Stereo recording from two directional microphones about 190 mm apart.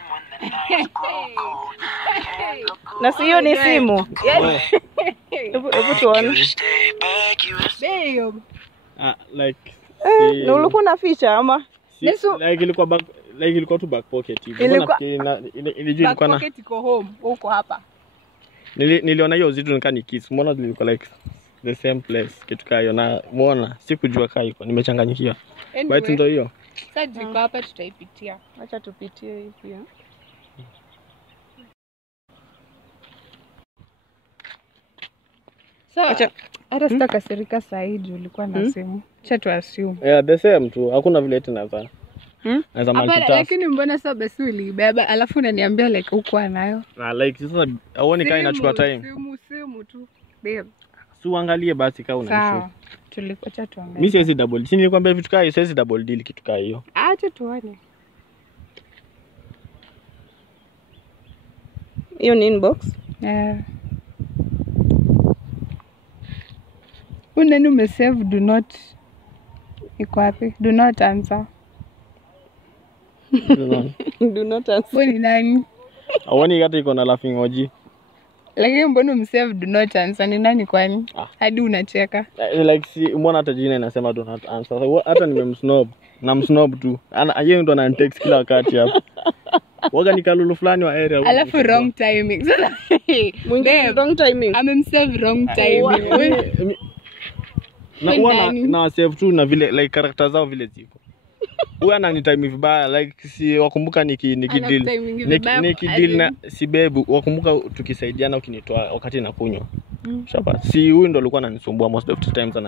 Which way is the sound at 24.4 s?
40° left (ahead or behind).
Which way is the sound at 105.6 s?
60° left (ahead or behind).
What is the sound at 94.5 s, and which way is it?
A woman's voice, 45° left (ahead or behind).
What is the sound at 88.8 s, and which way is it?
Speech, 30° left (ahead or behind).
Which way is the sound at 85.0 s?
35° left (ahead or behind).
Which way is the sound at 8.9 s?
70° left (ahead or behind).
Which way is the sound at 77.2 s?
90° left.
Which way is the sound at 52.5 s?
45° left (ahead or behind).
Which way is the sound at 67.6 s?
60° left (ahead or behind).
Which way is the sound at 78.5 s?
55° left (ahead or behind).